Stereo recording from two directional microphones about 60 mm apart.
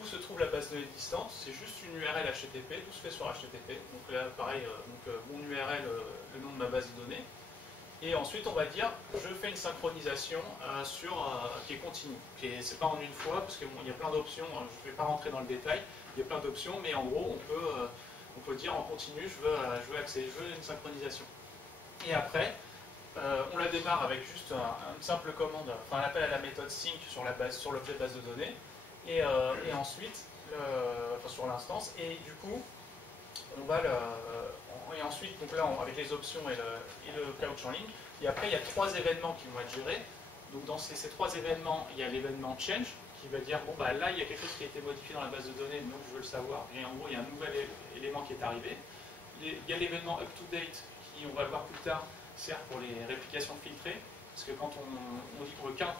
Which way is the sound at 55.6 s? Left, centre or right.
Centre.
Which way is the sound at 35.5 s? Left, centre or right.
Centre.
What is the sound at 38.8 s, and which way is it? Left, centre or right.
A man's voice, centre.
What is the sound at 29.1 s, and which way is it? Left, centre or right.
Speech, centre.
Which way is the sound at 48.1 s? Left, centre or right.
Centre.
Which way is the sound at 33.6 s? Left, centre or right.
Centre.